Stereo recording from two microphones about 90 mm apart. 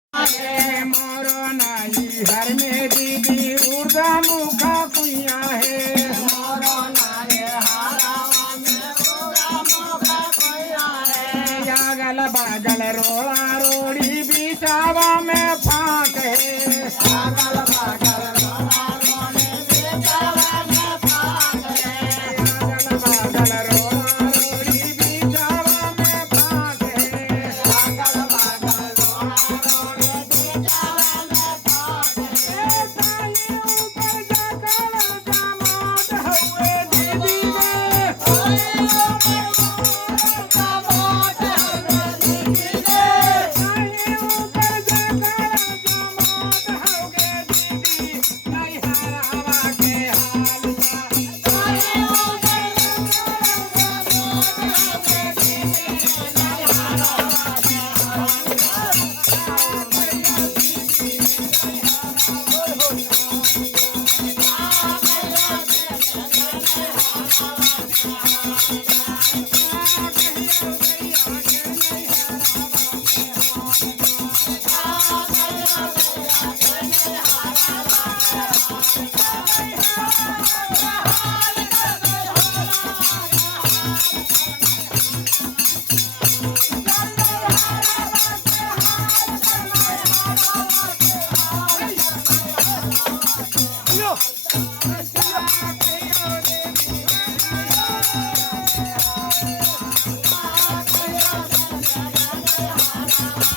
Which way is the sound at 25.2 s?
15° left (ahead or behind).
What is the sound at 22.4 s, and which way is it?
Music, 25° left (ahead or behind).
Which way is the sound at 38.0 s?
5° left (ahead or behind).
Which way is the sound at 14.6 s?
20° left (ahead or behind).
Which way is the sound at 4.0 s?
15° left (ahead or behind).